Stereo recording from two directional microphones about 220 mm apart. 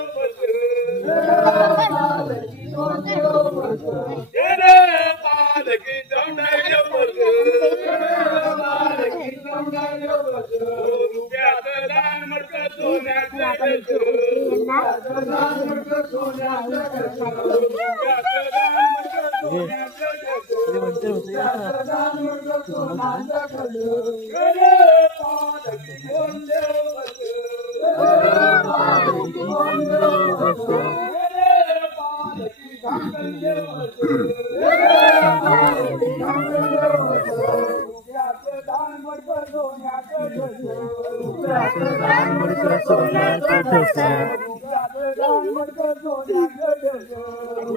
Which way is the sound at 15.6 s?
45° left (ahead or behind).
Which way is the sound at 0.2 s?
45° left (ahead or behind).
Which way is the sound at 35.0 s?
45° left (ahead or behind).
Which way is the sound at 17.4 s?
45° left (ahead or behind).